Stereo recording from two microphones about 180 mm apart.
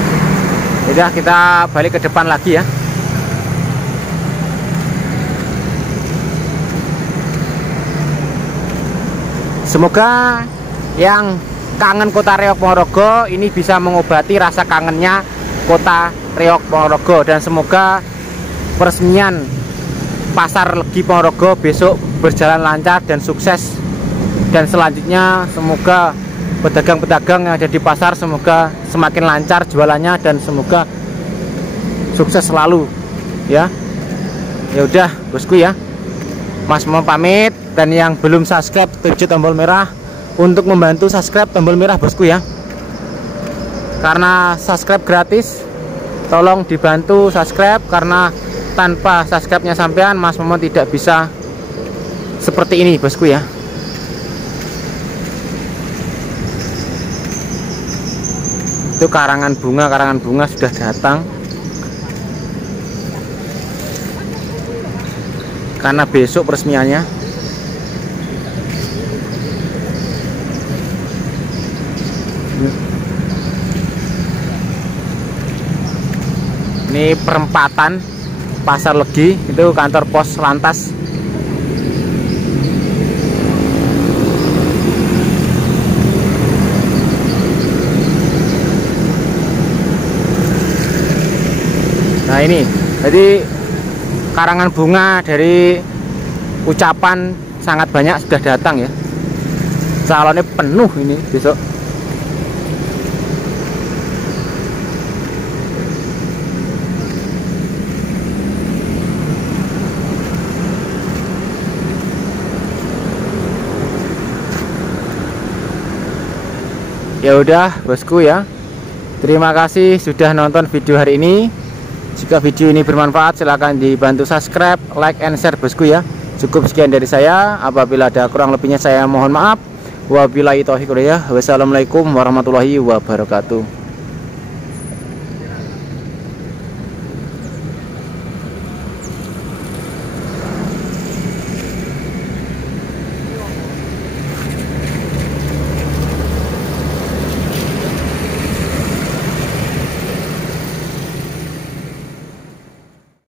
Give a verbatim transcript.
Udah, kita balik ke depan lagi ya. Semoga yang kangen Kota Riok Ponorogo ini bisa mengobati rasa kangennya Kota Riok Ponorogo, dan semoga peresmian Pasar Legi Ponorogo besok berjalan lancar dan sukses, dan selanjutnya semoga pedagang-pedagang yang ada di pasar semoga semakin lancar jualannya dan semoga sukses selalu ya. Ya udah bosku ya, Mas mau pamit, dan yang belum subscribe tujuh tombol merah untuk membantu subscribe tombol merah bosku ya, karena subscribe gratis. Tolong dibantu subscribe, karena tanpa subscribe-nya sampean Mas Momo tidak bisa seperti ini bosku ya. Itu karangan bunga, karangan bunga sudah datang. Karena besok peresmiannya. Ini perempatan Pasar Legi, itu kantor pos lantas. Nah ini, jadi karangan bunga dari ucapan sangat banyak sudah datang ya. Salonnya penuh ini besok. Ya udah bosku ya, terima kasih sudah nonton video hari ini. Jika video ini bermanfaat silahkan dibantu subscribe, like, and share bosku ya. Cukup sekian dari saya, apabila ada kurang lebihnya saya mohon maaf. Wabillahi taufiq walhidayah. Wassalamualaikum warahmatullahi wabarakatuh.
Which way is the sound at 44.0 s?
Centre (ahead or behind).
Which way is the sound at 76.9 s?
Centre (ahead or behind).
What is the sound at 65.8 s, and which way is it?
Speech, centre (ahead or behind).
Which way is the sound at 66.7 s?
10° right (ahead or behind).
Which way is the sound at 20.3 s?
Centre (ahead or behind).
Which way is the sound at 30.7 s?
30° left (ahead or behind).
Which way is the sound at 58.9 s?
5° left (ahead or behind).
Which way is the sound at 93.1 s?
10° left (ahead or behind).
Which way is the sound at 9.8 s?
15° right (ahead or behind).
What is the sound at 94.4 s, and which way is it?
Speech, centre (ahead or behind).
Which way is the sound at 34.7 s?
5° right (ahead or behind).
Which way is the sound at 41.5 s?
35° right (ahead or behind).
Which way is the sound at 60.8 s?
15° right (ahead or behind).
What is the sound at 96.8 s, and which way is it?
Speech, 5° right (ahead or behind).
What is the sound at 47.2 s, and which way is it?
Speech, 10° right (ahead or behind).